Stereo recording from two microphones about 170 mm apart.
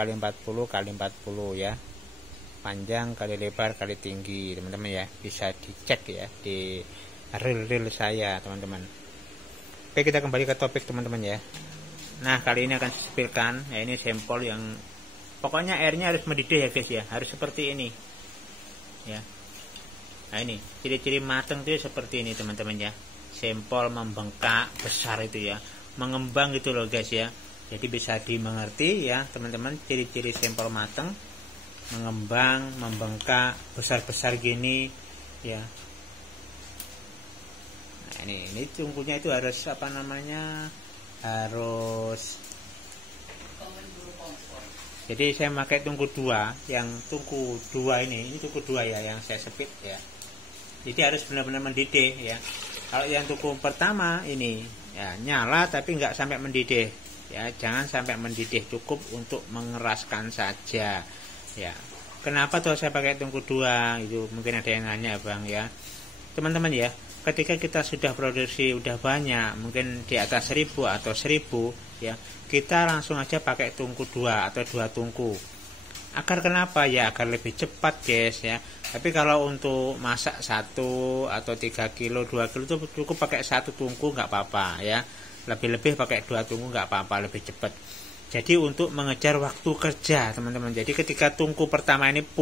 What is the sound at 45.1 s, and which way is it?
Speech, 10° left (ahead or behind).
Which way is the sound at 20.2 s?
5° right (ahead or behind).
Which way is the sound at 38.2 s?
15° left (ahead or behind).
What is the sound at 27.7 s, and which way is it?
Speech, 15° left (ahead or behind).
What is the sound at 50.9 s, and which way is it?
Speech, 20° left (ahead or behind).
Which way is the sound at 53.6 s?
15° left (ahead or behind).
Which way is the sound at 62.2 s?
5° left (ahead or behind).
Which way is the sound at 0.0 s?
10° right (ahead or behind).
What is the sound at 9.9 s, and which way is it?
Speech, centre (ahead or behind).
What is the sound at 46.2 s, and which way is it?
Speech, 10° left (ahead or behind).